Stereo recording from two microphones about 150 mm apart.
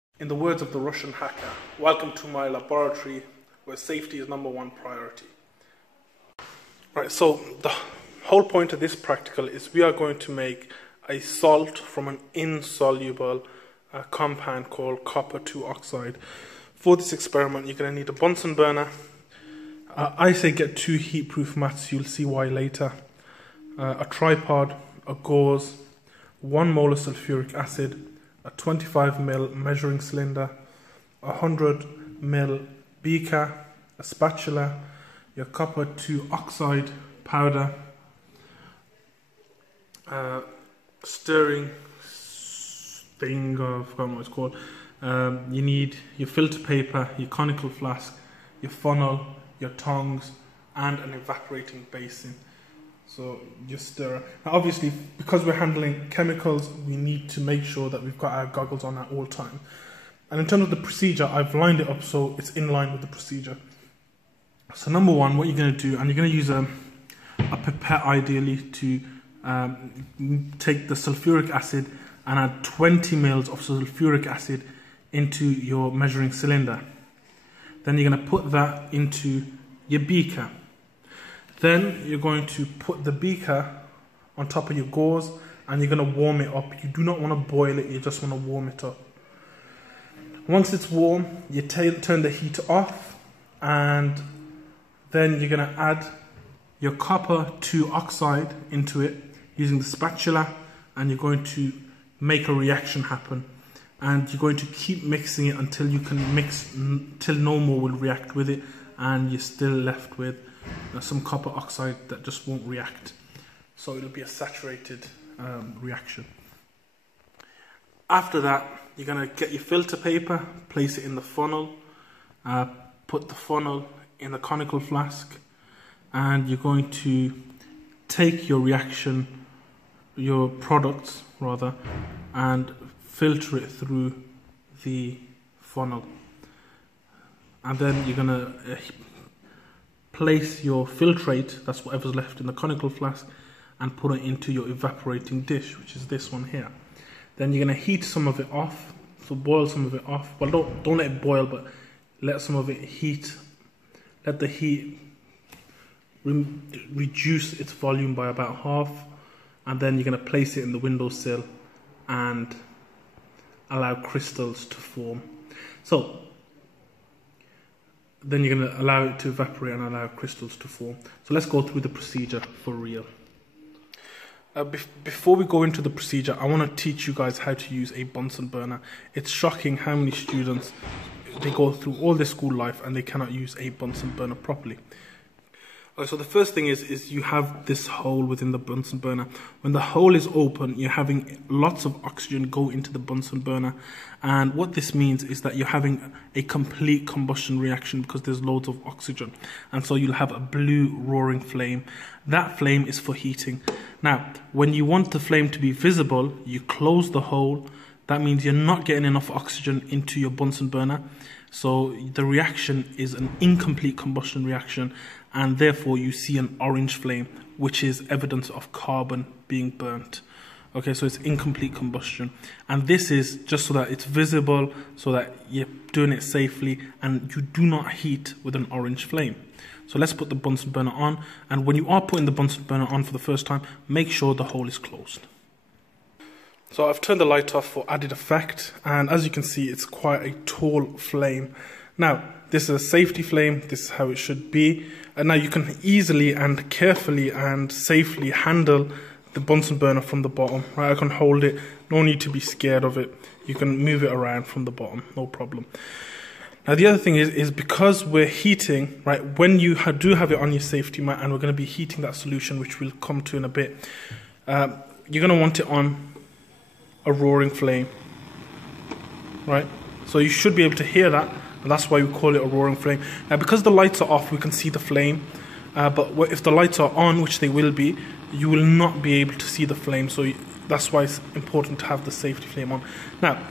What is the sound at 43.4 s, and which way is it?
A man's voice, 5° right (ahead or behind).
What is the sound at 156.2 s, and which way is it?
Speech, centre (ahead or behind).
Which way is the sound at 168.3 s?
20° right (ahead or behind).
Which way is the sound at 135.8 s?
Centre (ahead or behind).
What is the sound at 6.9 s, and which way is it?
Speech, centre (ahead or behind).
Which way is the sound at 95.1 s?
15° right (ahead or behind).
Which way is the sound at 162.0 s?
15° right (ahead or behind).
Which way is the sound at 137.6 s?
Centre (ahead or behind).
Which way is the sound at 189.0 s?
5° left (ahead or behind).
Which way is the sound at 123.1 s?
5° left (ahead or behind).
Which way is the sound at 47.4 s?
15° right (ahead or behind).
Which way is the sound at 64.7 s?
20° right (ahead or behind).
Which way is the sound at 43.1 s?
20° right (ahead or behind).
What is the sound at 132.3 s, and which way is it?
Speech, centre (ahead or behind).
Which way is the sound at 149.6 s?
5° right (ahead or behind).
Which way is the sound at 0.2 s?
5° right (ahead or behind).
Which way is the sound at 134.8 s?
15° right (ahead or behind).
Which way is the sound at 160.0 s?
15° right (ahead or behind).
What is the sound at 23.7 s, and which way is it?
A man's voice, centre (ahead or behind).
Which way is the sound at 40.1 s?
15° right (ahead or behind).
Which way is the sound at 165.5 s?
20° right (ahead or behind).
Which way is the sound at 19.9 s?
5° left (ahead or behind).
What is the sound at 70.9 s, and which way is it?
A man's voice, 15° right (ahead or behind).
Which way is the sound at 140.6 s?
5° left (ahead or behind).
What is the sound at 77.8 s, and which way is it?
A man's voice, 15° right (ahead or behind).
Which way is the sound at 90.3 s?
15° right (ahead or behind).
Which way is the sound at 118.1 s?
15° right (ahead or behind).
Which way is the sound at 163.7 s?
20° right (ahead or behind).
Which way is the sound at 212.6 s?
Centre (ahead or behind).